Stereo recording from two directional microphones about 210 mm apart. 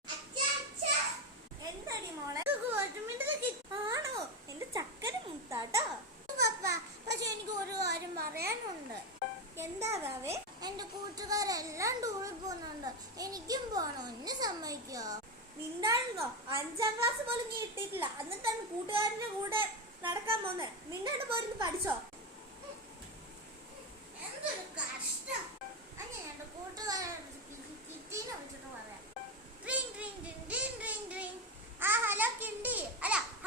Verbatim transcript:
എന്താടി മോളെ ആണോ? എന്റെ ചക്കര മുത്താട്ടോ പപ്പ. പക്ഷെ എനിക്ക് ഒരു കാര്യം പറയാനുണ്ട്. എന്താ വാവേ? എന്റെ കൂട്ടുകാരെല്ലാം ടൂറിൽ പോകുന്നുണ്ട്, എനിക്കും പോണോ? എന്നെ സമ്മതിക്കോ? മിണ്ടാണ്ടോ? അഞ്ചാം ക്ലാസ് പോലും നീ ഇട്ടിട്ടില്ല, എന്നിട്ടാണ് കൂട്ടുകാരന്റെ കൂടെ നടക്കാൻ പോന്നെ. മിണ്ടാണ്ട് പോയിരുന്നു പഠിച്ചോ? എന്തൊരു കഷ്ടം. അങ്ങനെ എന്റെ കൂട്ടുകാരെ കിറ്റീനെ വിളിച്ചിട്ട് പറയാം. ആ ഹലോ കിണ്ടി. അല്ല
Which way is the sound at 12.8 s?
15° right (ahead or behind).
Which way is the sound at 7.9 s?
50° right (ahead or behind).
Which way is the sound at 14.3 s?
15° right (ahead or behind).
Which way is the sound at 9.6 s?
10° right (ahead or behind).